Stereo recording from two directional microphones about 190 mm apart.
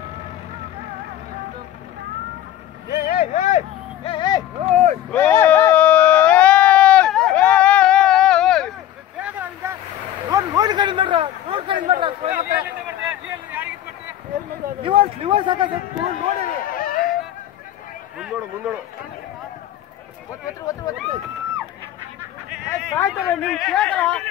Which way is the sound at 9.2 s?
10° right (ahead or behind).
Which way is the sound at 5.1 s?
10° left (ahead or behind).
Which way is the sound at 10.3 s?
20° right (ahead or behind).